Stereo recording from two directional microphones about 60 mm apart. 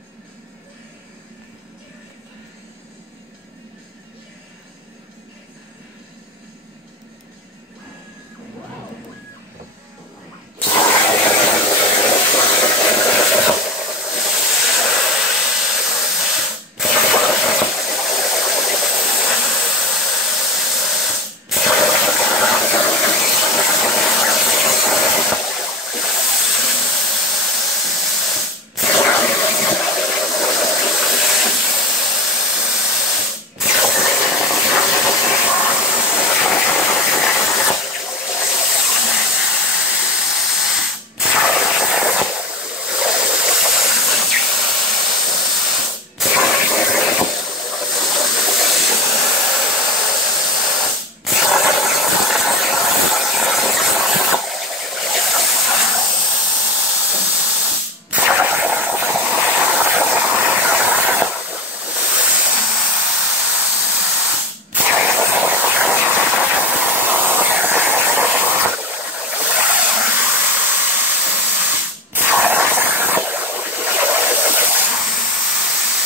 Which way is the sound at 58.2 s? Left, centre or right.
Right.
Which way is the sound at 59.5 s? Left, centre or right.
Centre.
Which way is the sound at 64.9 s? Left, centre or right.
Centre.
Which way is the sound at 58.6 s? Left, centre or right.
Centre.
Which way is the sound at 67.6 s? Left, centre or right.
Right.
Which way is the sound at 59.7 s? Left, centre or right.
Right.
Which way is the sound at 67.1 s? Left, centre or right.
Right.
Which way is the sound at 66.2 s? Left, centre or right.
Centre.